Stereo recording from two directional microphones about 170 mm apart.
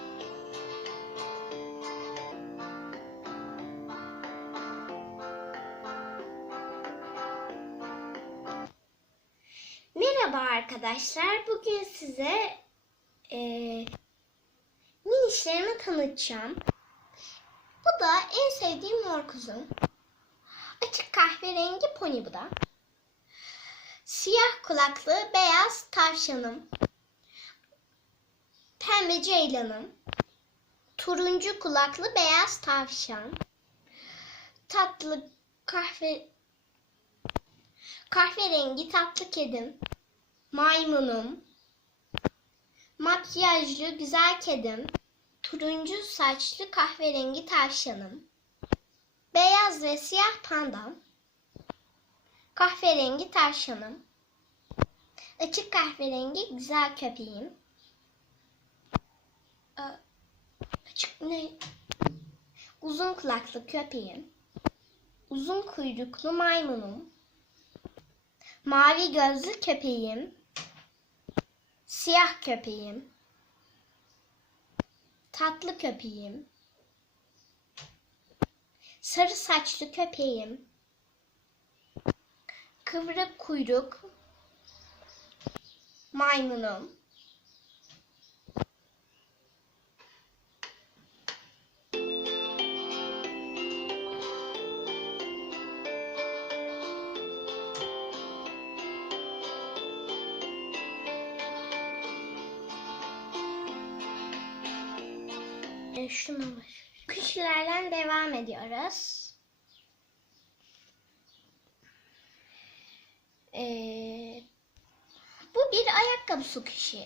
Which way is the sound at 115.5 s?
15° left (ahead or behind).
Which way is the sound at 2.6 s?
20° left (ahead or behind).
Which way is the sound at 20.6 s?
15° left (ahead or behind).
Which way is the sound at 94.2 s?
25° right (ahead or behind).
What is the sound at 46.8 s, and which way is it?
A child's voice, 20° left (ahead or behind).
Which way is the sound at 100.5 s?
55° right (ahead or behind).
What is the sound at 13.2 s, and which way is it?
Speech, 10° left (ahead or behind).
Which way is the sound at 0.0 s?
35° left (ahead or behind).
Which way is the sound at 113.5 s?
10° left (ahead or behind).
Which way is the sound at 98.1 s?
35° right (ahead or behind).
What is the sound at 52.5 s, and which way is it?
A child's voice, 20° left (ahead or behind).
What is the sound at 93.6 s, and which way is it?
Music, 40° right (ahead or behind).